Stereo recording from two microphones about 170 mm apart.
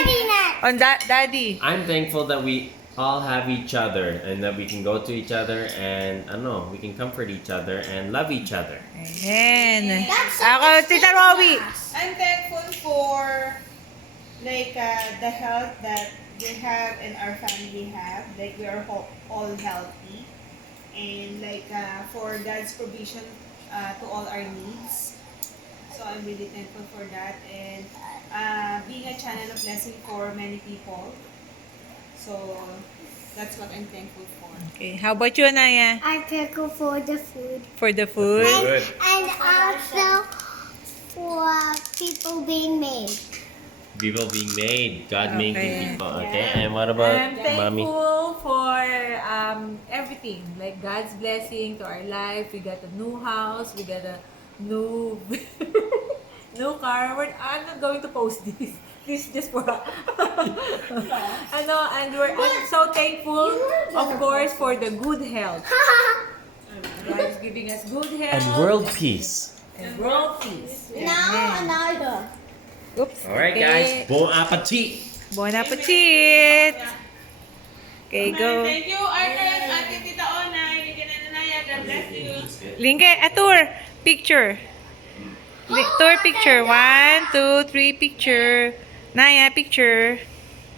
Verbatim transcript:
On da Daddy. I'm thankful that we all have each other and that we can go to each other and I don't know, we can comfort each other and love each other. Amen. Ako, Tita Rowie. I'm thankful for like uh, the health that we have and our family have. Like we are all healthy and like uh, for God's provision uh, to all our needs. So I'm really thankful for that and uh, being a channel of blessing for many people. So, that's what I'm thankful for. Okay. How about you, Anaya? I'm thankful for the food. For the food? And, Good. and also for people being made. People being made. God okay. made people. Okay. Yeah. And what about I'm thankful Mommy? for um, everything. Like God's blessing to our life. We got a new house. We got a new new car. We're, I'm not going to post this. This is just for ano, and we're I'm so thankful, of course, for the good health. God is giving us good health. And world peace. And world peace. Now another. Oops. Alright okay. guys, bon appetit. Bon appetit. Okay, go. Thank you, Arnold, Ate Tita Onay, Lincoln and Anaya. God bless you. Lincoln, a tour picture. Tour picture. One, two, three, picture. Naya, picture.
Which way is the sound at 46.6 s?
5° right (ahead or behind).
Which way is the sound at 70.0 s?
70° left (ahead or behind).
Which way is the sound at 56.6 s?
10° left (ahead or behind).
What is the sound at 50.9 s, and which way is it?
A woman's voice, 10° left (ahead or behind).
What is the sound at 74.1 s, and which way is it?
Speech, 90° right.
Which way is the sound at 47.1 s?
15° left (ahead or behind).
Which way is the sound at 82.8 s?
5° left (ahead or behind).